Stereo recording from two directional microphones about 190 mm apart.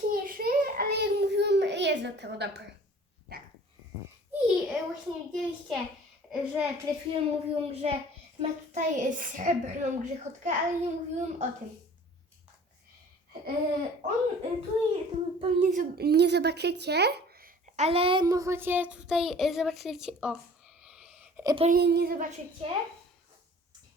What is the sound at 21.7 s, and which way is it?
A woman's voice, 60° right (ahead or behind).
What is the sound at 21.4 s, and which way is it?
A woman's voice, 25° right (ahead or behind).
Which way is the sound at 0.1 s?
50° right (ahead or behind).